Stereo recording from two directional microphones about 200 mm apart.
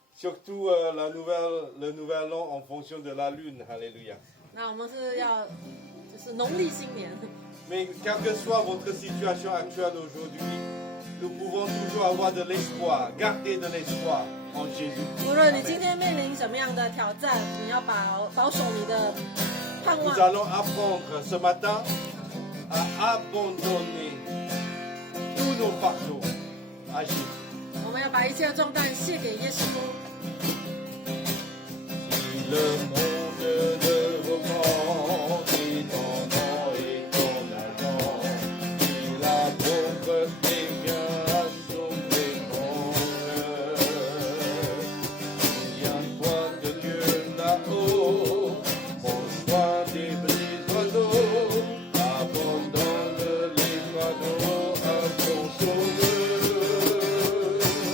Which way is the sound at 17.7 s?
65° right (ahead or behind).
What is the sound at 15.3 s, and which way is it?
Speech, 65° right (ahead or behind).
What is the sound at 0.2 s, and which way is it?
Music, 5° right (ahead or behind).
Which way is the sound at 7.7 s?
5° right (ahead or behind).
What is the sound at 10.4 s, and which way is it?
Music, centre (ahead or behind).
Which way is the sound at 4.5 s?
65° right (ahead or behind).